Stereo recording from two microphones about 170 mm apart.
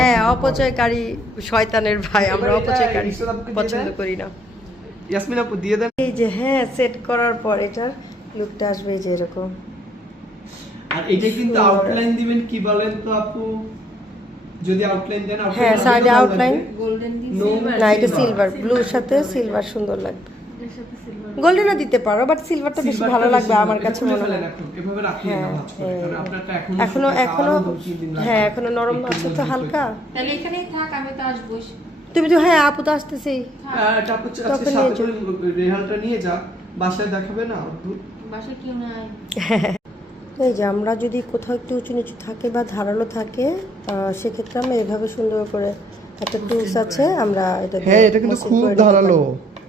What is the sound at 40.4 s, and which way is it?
A woman's voice, 15° left (ahead or behind).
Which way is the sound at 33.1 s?
Centre (ahead or behind).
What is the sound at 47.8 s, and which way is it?
A man's voice, 50° right (ahead or behind).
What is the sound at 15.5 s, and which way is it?
A woman's voice, 5° right (ahead or behind).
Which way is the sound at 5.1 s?
10° right (ahead or behind).